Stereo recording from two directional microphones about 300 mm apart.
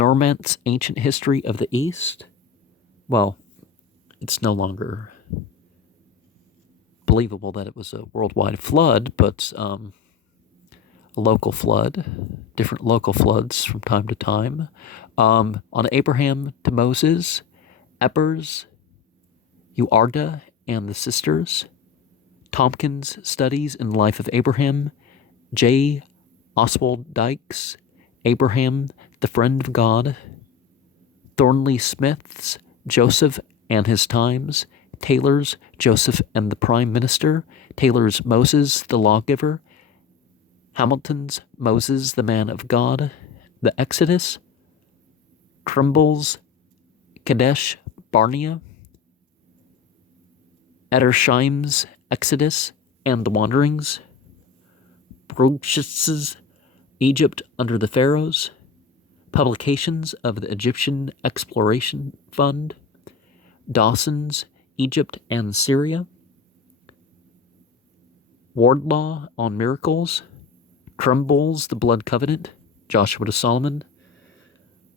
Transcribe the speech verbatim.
Norman's Ancient History of the East. Well, it's no longer believable that it was a worldwide flood, but um, a local flood, different local floods from time to time. Um, on Abraham to Moses, Eppers, Uarda and the Sisters, Tompkins Studies in the Life of Abraham, J. Oswald Dykes, Abraham, the Friend of God, Thornley Smith's Joseph and His Times, Taylor's Joseph and the Prime Minister, Taylor's Moses the Lawgiver, Hamilton's Moses the Man of God, The Exodus, Trimble's Kadesh Barnea, Edersheim's Exodus and the Wanderings, Brugsch's Egypt under the Pharaohs, Publications of the Egyptian Exploration Fund, Dawson's Egypt and Syria, Wardlaw on Miracles, Trumbull's The Blood Covenant, Joshua to Solomon,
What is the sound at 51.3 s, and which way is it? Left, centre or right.
Speech, left.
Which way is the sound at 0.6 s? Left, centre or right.
Left.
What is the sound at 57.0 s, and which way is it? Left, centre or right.
Speech, left.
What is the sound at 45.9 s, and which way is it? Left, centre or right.
Speech, left.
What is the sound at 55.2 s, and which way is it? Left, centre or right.
Speech, left.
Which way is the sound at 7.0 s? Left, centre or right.
Left.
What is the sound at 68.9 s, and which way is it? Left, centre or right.
Speech, left.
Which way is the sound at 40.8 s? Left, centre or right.
Left.